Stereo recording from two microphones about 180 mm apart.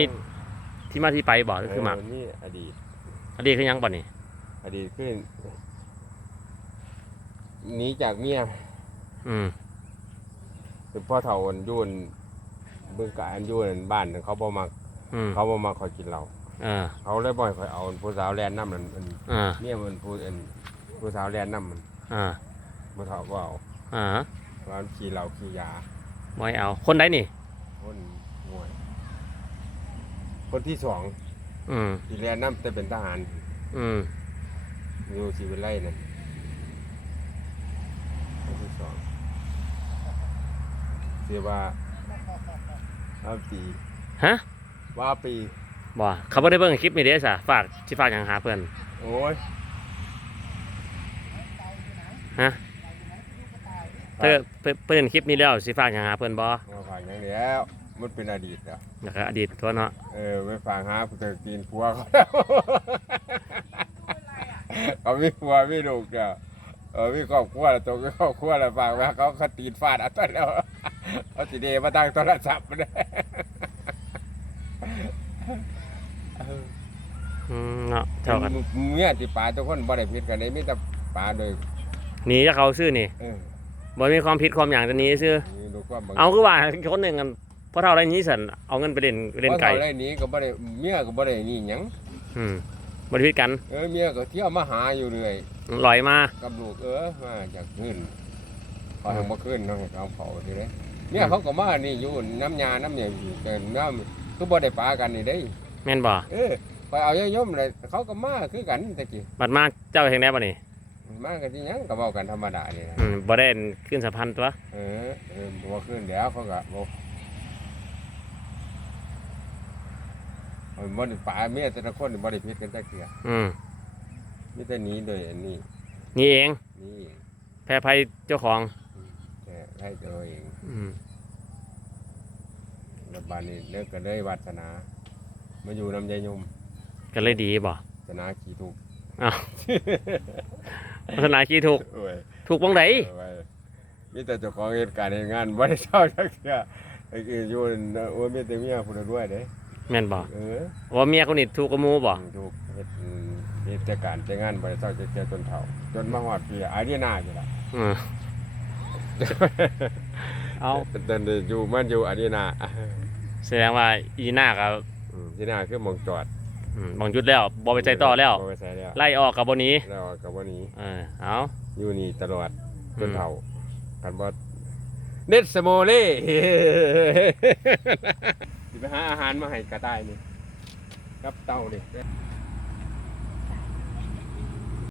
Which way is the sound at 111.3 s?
25° right (ahead or behind).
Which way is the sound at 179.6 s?
15° left (ahead or behind).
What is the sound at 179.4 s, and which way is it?
Speech, centre (ahead or behind).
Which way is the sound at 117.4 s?
50° right (ahead or behind).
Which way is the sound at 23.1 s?
10° right (ahead or behind).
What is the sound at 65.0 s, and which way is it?
Speech, 25° right (ahead or behind).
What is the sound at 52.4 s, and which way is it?
Speech, 10° right (ahead or behind).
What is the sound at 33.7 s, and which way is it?
Speech, 5° right (ahead or behind).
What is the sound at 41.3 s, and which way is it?
Speech, 15° right (ahead or behind).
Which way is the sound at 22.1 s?
15° right (ahead or behind).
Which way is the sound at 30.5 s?
15° right (ahead or behind).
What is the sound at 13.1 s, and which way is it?
Speech, 15° right (ahead or behind).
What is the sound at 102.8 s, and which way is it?
Speech, 25° right (ahead or behind).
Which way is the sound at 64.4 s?
25° right (ahead or behind).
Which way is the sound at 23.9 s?
10° right (ahead or behind).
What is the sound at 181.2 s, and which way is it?
Speech, 40° left (ahead or behind).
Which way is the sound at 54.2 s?
10° right (ahead or behind).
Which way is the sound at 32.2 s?
15° right (ahead or behind).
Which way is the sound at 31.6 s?
5° right (ahead or behind).